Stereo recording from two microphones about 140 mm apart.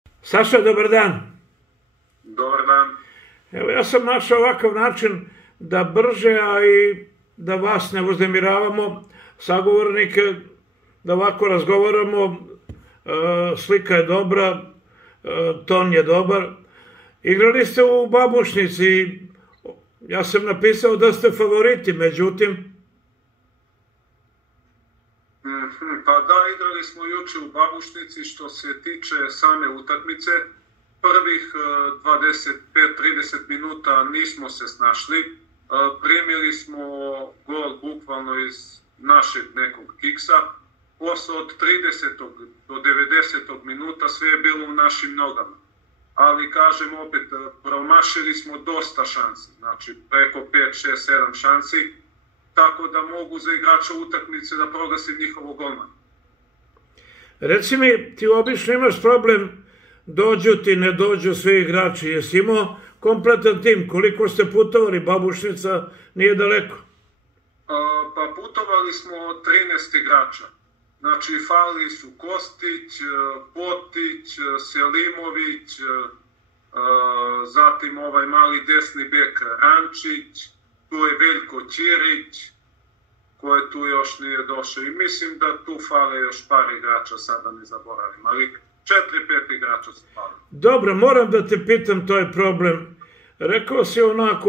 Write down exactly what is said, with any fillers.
Saša, dobar dan. Dobar dan. Evo, ja sam našao ovakav način da brže, a i da vas ne uznemiravamo, sagovornike, da ovako razgovaramo, slika je dobra, ton je dobar. Igrali ste u Babušnici, ja sam napisao da ste favoriti, međutim... Pa da, igrali smo juče u Babušnici. Što se tiče same utakmice, prvih dvadeset pet do trideset minuta nismo se snašli. Primili smo gol bukvalno iz našeg nekog kiksa. Posle od tridesetog do devedesetog minuta sve je bilo u našim nogama. Ali kažem opet, promašili smo dosta šansi, znači preko pet, šest, sedam šansi, tako da mogu za igrača utakmice da proglasim njihovo golmana. Reci mi, ti obično imaš problem, dođu ti, ne dođu svi igrači, jesi imao kompletan tim, koliko ste putovali, Babušnica nije daleko? Pa putovali smo trinaest igrača, znači falili su Kostić, Potić, Selimović, zatim ovaj mali desni bek Rančić, tu je Veljko Ćirić, koje tu još nije došao, i mislim da tu fale još par igrača, sada ne zaboravim, ali četiri pet igrača su fale. Dobro, moram da te pitam, to je problem. Rekao si onako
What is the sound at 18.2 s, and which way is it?
Speech, 20° left (ahead or behind).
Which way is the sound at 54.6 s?
50° left (ahead or behind).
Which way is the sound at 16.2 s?
20° left (ahead or behind).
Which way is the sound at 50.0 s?
50° left (ahead or behind).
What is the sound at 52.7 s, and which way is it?
A man's voice, 50° left (ahead or behind).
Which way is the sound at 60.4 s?
10° left (ahead or behind).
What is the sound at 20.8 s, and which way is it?
Speech, 20° left (ahead or behind).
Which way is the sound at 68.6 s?
50° left (ahead or behind).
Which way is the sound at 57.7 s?
10° left (ahead or behind).